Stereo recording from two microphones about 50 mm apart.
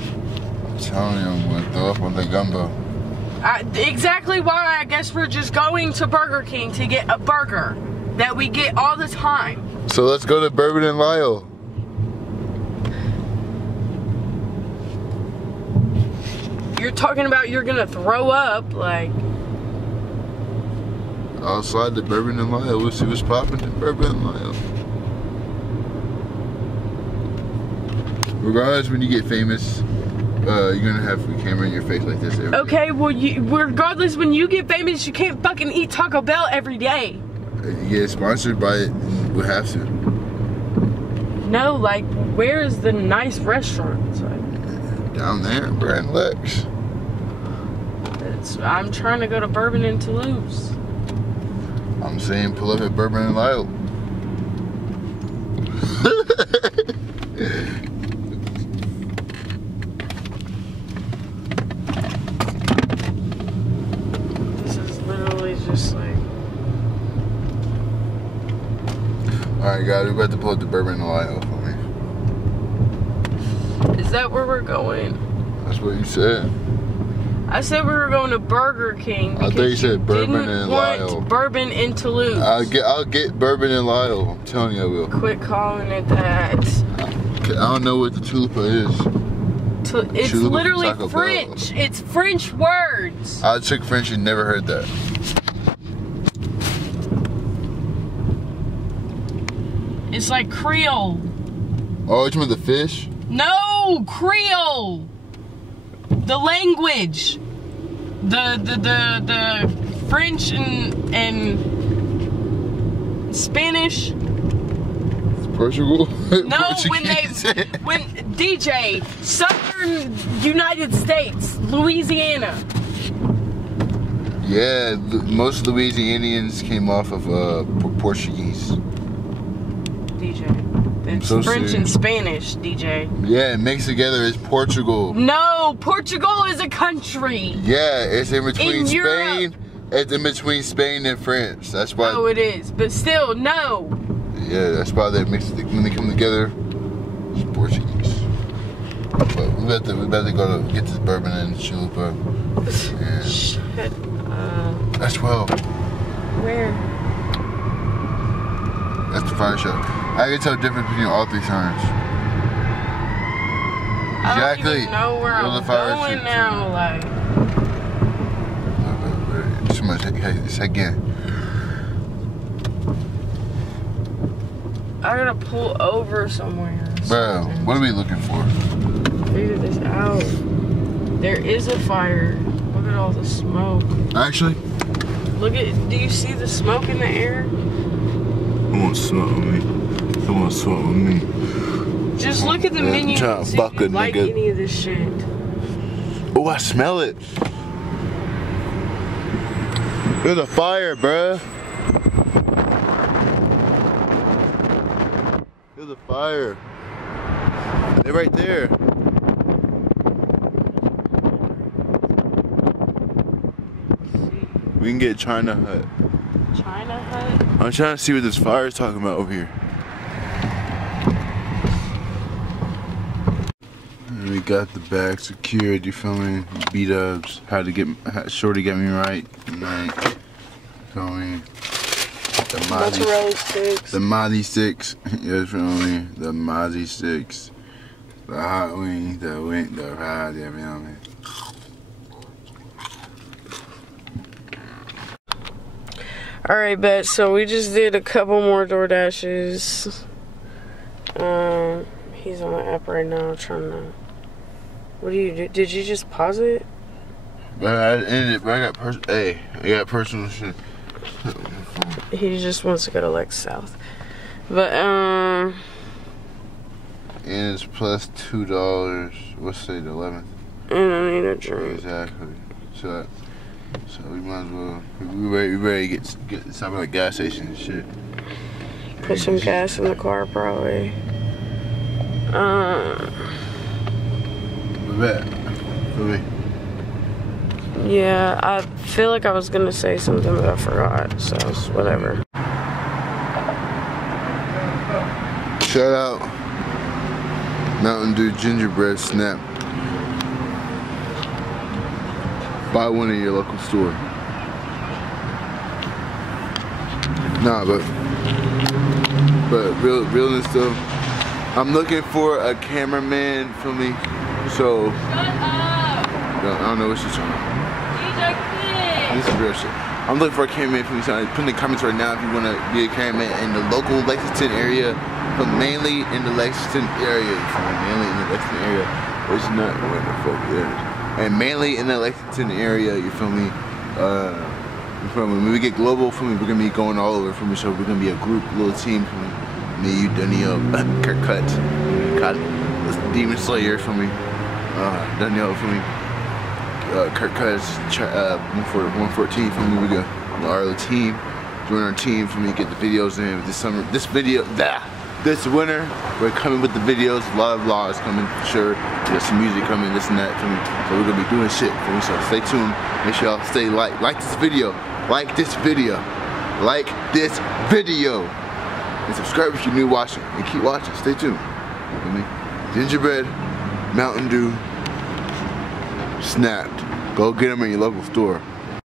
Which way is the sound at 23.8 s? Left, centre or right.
Centre.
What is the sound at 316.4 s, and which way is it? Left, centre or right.
Speech, centre.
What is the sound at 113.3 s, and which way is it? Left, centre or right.
Speech, centre.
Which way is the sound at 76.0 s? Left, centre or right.
Centre.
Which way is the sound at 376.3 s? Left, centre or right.
Centre.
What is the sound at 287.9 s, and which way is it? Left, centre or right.
Speech, centre.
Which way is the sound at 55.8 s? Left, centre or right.
Centre.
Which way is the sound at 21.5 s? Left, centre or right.
Centre.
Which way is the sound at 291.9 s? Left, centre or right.
Centre.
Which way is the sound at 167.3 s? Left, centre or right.
Centre.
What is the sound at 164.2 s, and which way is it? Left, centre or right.
Speech, centre.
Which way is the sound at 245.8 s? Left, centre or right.
Centre.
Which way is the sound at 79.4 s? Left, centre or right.
Centre.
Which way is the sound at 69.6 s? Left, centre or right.
Centre.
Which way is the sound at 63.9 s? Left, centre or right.
Centre.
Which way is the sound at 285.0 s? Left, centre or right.
Centre.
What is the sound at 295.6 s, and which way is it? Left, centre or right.
Speech, centre.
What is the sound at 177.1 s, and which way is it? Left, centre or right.
Speech, centre.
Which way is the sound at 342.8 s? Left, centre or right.
Centre.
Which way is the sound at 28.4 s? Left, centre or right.
Centre.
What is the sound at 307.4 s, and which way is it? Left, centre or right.
Speech, centre.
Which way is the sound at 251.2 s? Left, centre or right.
Centre.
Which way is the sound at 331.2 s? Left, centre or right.
Centre.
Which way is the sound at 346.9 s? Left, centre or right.
Centre.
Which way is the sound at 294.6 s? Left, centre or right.
Centre.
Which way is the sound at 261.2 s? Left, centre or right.
Centre.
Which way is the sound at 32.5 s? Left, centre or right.
Centre.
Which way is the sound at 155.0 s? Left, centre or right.
Centre.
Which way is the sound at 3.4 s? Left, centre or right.
Centre.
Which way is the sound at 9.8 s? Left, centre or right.
Centre.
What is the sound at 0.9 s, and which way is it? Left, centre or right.
Speech, centre.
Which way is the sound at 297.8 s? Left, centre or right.
Centre.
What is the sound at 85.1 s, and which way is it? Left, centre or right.
Speech, centre.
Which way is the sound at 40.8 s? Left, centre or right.
Centre.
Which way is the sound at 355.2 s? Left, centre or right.
Centre.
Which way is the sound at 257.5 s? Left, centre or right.
Centre.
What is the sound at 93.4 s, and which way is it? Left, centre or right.
Speech, centre.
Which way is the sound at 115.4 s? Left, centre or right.
Centre.